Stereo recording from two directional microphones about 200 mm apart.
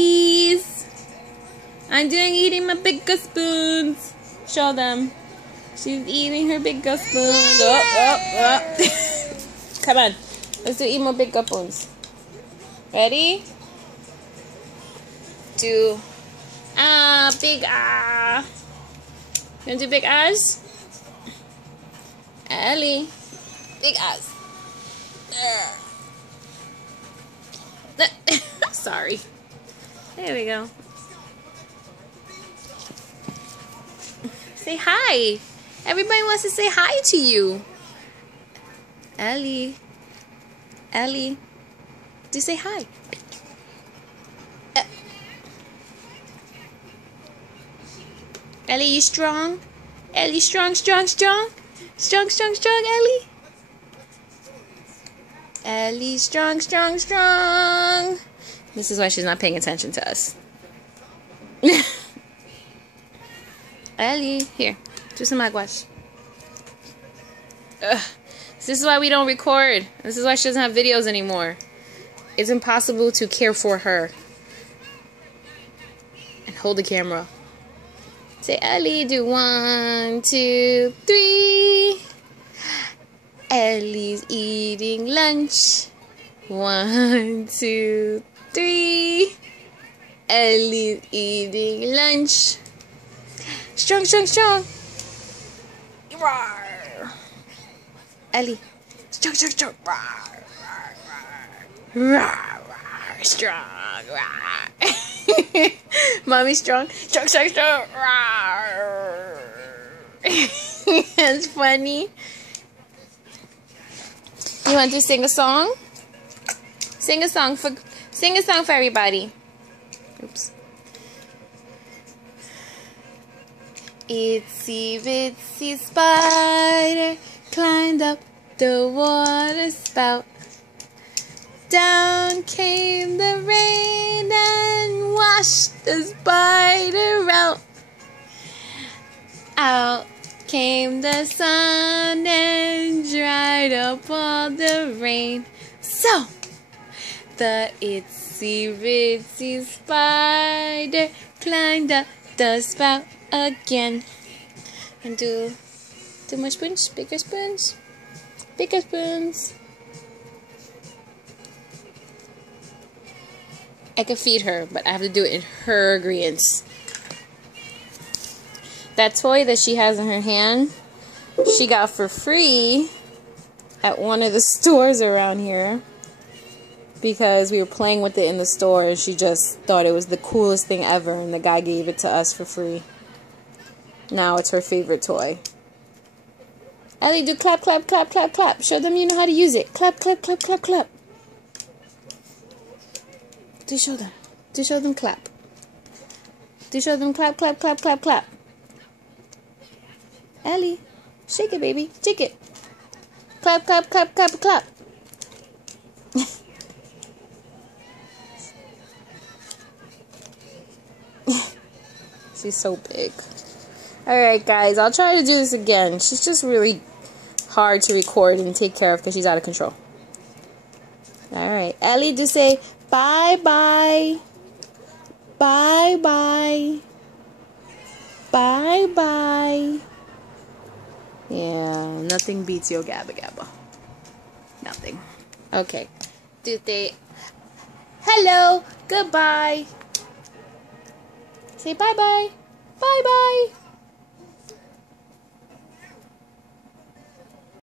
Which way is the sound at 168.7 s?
5° left (ahead or behind).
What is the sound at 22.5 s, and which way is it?
Speech, 20° left (ahead or behind).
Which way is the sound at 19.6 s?
20° left (ahead or behind).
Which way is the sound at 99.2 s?
10° left (ahead or behind).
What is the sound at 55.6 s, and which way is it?
Female singing, 10° left (ahead or behind).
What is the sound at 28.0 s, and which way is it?
Hiccup, 25° left (ahead or behind).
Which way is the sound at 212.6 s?
30° left (ahead or behind).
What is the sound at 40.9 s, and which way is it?
A woman's voice, 10° left (ahead or behind).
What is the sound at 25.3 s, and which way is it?
Speech, 20° left (ahead or behind).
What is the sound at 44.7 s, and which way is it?
A woman's voice, 10° left (ahead or behind).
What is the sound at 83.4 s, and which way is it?
A child's voice, 10° left (ahead or behind).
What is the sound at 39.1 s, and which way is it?
A woman's voice, 10° left (ahead or behind).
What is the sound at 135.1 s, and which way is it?
Child singing, 15° left (ahead or behind).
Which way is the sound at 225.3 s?
40° left (ahead or behind).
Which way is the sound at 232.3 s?
15° left (ahead or behind).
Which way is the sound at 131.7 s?
15° left (ahead or behind).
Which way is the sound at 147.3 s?
10° left (ahead or behind).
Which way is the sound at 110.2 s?
10° left (ahead or behind).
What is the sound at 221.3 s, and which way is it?
A woman's voice, 25° left (ahead or behind).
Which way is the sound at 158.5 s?
25° left (ahead or behind).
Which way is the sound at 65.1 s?
10° left (ahead or behind).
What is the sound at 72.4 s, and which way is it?
Speech, 20° left (ahead or behind).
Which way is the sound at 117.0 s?
25° right (ahead or behind).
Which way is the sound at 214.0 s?
15° left (ahead or behind).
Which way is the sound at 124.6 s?
Centre (ahead or behind).